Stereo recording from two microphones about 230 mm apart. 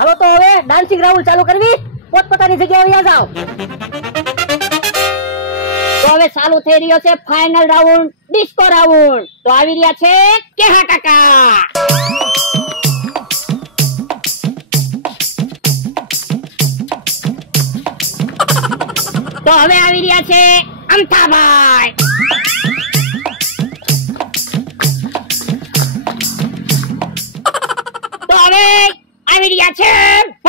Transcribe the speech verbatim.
હાલો તો હવે dancing round ચાલુ કરવી, પોતપોતાની જગ્યાએ વયા જાઓ. તો હવે ચાલુ થઈ રહ્યો છે ફાઇનલ રાઉન્ડ, ડિસ્કો રાઉન્ડ. તો આવી રહ્યા છે કેહા કાકા. તો હવે આવી રહ્યા છે અમથાભાઈ. તો હવે આવી રહ્યા છે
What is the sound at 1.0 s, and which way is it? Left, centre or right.
Speech, left.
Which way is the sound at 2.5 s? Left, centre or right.
Left.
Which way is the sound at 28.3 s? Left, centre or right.
Left.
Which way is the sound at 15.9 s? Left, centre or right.
Centre.